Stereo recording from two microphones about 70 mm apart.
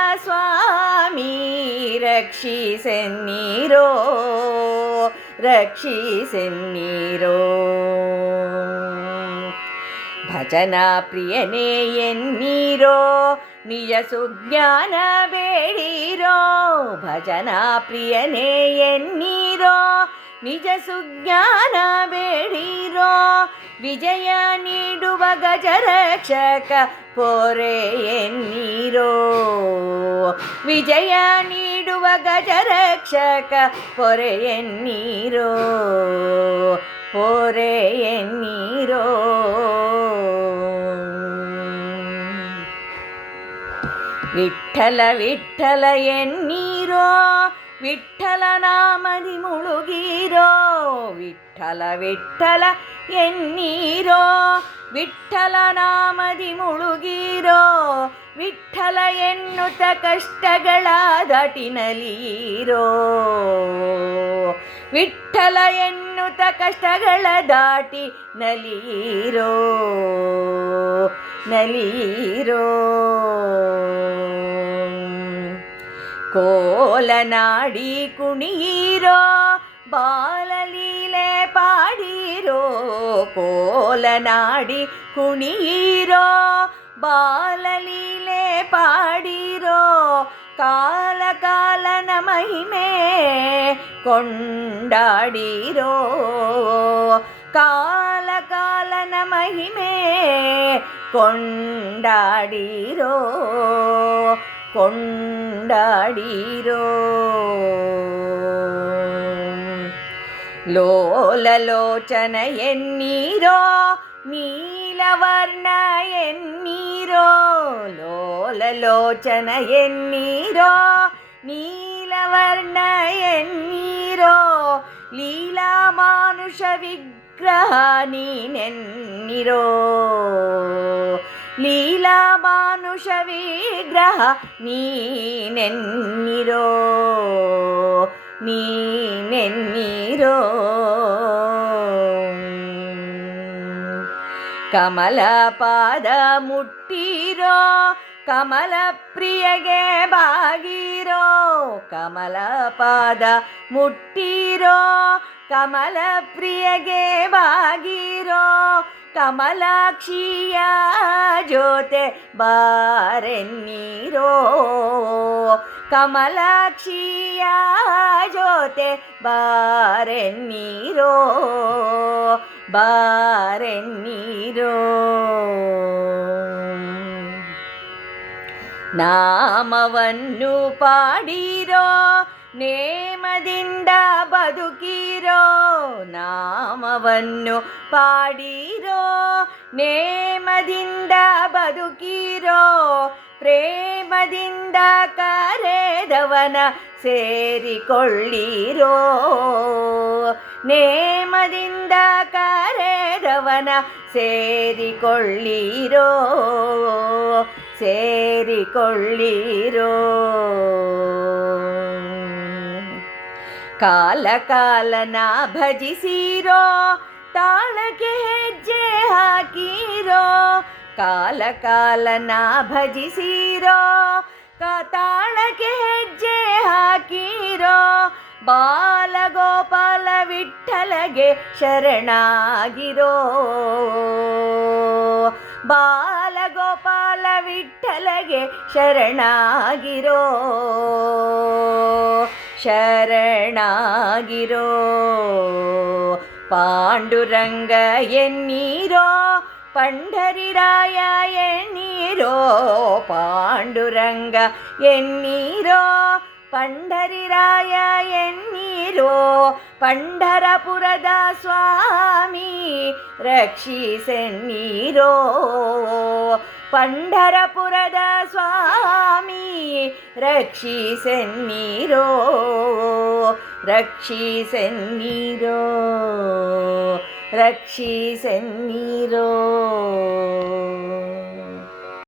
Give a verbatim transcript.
ಸ್ವಾಮಿ ರಕ್ಷಿಸೆನ್ನೀರೋ ರಕ್ಷಿಸೆನ್ನೀರೋ ಭಜನಾ ಪ್ರಿಯನೇ ಎನ್ನೀರೋ ನಿಜ ಸುಜ್ಞಾನ ಬೇಡೀರೋ ಭಜನಾ ಪ್ರಿಯನೇ ಎನ್ನೀರೋ ನಿಜ ಸುಜ್ಞಾನ ಬೇಡೀರೋ ವಿಜಯ ನೀಡುವ ಗಜರಕ್ಷಕ ಪೋರೆ ಎನ್ನೀರೋ ವಿಜಯ ನೀಡುವ ಗಜರಕ್ಷಕ ಪೊರೆ ಎನ್ನೀರೋ ಪೊರೆ ಎನ್ನೀರೋ ವಿಠ್ಠಲ ವಿಠ್ಠಲ ಎನ್ನೀರೋ ವಿಠ್ಠಲ ನಾಮದಿ ಮುಳುಗೀರೋ ವಿಠ್ಠಲ ವಿಠ್ಠಲ ಎನ್ನೀರೋ ವಿಠ್ಠಲ ನಾಮದಿ ಮುಳುಗೀರೋ ವಿಠ್ಠಲ ಎನ್ನುತ್ತ ಕಷ್ಟಗಳ ದಾಟಿ ನಲಿಯಿರೋ ವಿಠ್ಠಲ ಎನ್ನುತ್ತ ಕಷ್ಟಗಳ ದಾಟಿ ನಲಿಯಿರೋ ನಲಿಯಿರೋ ಕೋಲನಾಡಿ ಕುಣಿಯಿರೋ ಬಾಲಲೀಲೆ ಪಾಡಿರೋ ಕೋಲನಾಡಿ ಕುಣಿಯಿರೋ ಬಾಲಲೀಲೆ ಪಾಡಿರೋ ಕಾಲ ಕಾಲನ ಮಹಿಮೆ ಕೊಂಡಾಡಿರೋ ಕಾಲ ಕಾಲನ ಮಹಿಮೆ ಕೊಂಡಾಡಿರೋ ಕೊಂಡಾಡಿರೋ ಲೋಲಲೋಚನ ಎನ್ನೀರೋ ನೀಲವರ್ಣ ಎನ್ನೀರೋ ಲೋಲಲೋಚನ ಎನ್ನೀರೋ ನೀಲವರ್ಣ ಎನ್ನೀರೋ ಲೀಲಾ ಮಾನುಷ ವಿಗ್ರಹ ನೀನೆನ್ನಿರೋ ಲೀಲಾ ಮಾನುಷ ವಿಗ್ರಹ ನೀನೆನ್ನಿರೋ ನೀನೆನ್ನಿರೋ ಕಮಲ ಪಾದ ಮುಟ್ಟಿರೋ ಕಮಲ ಪ್ರಿಯಗೆ ಬಾಗಿರೋ ಕಮಲ ಪಾದ ಮುಟ್ಟಿರೋ ಕಮಲ ಪ್ರಿಯಗೆ ಬಾಗಿರೋ ಕಮಲಾಕ್ಷಿಯ ಜೊತೆ ಬಾರೆನ್ನೀರೋ ಕಮಲಾಕ್ಷಿಯ ಜೊತೆ ಬಾರೆನ್ನೀರೋ ಬಾರೆನ್ನೀರೋ ನಾಮವನ್ನು ಪಾಡಿರೋ ನೇಮದಿಂದ ಬದುಕಿರೋ ನಾಮವನ್ನು ಪಾಡಿರೋ ನೇಮದಿಂದ ಬದುಕಿರೋ ಪ್ರೇಮದಿಂದ ಕರೆದವನ ಸೇರಿಕೊಳ್ಳಿರೋ ನೇಮದಿಂದ ಕರೆದವನ ಸೇರಿಕೊಳ್ಳಿರೋ ಸೇರಿಕೊಳ್ಳಿರೋ ಕಾಲ ಕಾಲನ ಭಜಿಸಿರೋ ತಾಳಕ್ಕೆ ಹೆಜ್ಜೆ ಹಾಕಿರೋ ಕಾಲ ಕಾಲನ ಭಜಿಸಿರೋ ತಾಳಕ್ಕೆ ಹೆಜ್ಜೆ ಹಾಕಿರೋ ಬಾಲಗೋಪಾಲ ವಿಠ್ಠಲಗೆ ಶರಣಾಗಿರೋ ಬಾಲಗೋಪಾಲ ವಿಠ್ಠಲಗೆ ಶರಣಾಗಿರೋ ಶರಣಾಗಿರೋ ಪಾಂಡುರಂಗ ಎನ್ನೀರೋ ಪಂಢರಿರಾಯ ಎನ್ನೀರೋ ಪಾಂಡುರಂಗ ಎನ್ನೀರೋ ಪಂಢರಿರಾಯ ಎನ್ನೀರೋ ಪಂಢರಪುರದ ಸ್ವಾಮಿ ರಕ್ಷಿಸೆನ್ನೀರೋ ಪಂಢರಪುರದ ಸ್ವಾಮಿ ರಕ್ಷಿಸೆನ್ನೀರೋ ರಕ್ಷಿಸೆನ್ನೀರೋ ರಕ್ಷಿಸೆನ್ನೀರೋ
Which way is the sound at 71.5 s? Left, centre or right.
Left.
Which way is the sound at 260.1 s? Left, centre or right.
Left.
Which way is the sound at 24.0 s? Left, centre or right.
Left.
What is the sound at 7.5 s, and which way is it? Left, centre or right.
Music, centre.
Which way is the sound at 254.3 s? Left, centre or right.
Left.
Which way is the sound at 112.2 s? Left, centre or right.
Left.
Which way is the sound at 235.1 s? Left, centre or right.
Left.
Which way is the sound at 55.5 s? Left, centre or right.
Left.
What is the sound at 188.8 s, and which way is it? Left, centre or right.
Female singing, left.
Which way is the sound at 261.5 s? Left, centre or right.
Left.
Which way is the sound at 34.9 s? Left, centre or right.
Left.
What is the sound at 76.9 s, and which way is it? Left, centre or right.
Speech, left.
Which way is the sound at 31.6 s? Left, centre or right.
Left.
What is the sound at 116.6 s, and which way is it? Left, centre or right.
Music, left.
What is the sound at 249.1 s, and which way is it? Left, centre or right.
Music, left.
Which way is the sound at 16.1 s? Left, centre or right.
Left.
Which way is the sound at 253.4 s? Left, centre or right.
Left.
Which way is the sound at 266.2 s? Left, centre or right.
Left.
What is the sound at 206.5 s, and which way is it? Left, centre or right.
Carnatic music, right.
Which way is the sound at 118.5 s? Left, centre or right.
Left.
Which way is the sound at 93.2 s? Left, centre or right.
Left.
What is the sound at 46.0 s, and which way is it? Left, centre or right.
Music, centre.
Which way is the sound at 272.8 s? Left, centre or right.
Left.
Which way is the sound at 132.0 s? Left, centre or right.
Left.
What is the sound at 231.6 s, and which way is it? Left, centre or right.
Music, left.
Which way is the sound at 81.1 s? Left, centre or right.
Left.